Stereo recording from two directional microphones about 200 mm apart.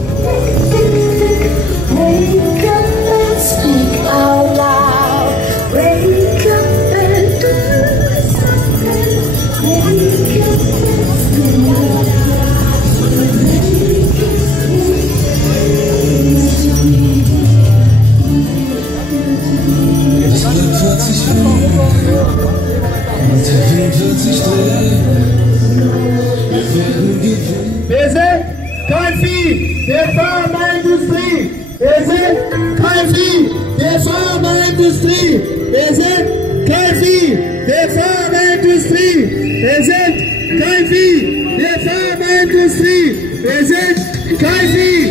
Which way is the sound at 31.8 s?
15° right (ahead or behind).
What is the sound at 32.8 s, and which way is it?
Music, 20° right (ahead or behind).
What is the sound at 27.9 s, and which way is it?
Speech, centre (ahead or behind).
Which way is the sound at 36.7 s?
35° right (ahead or behind).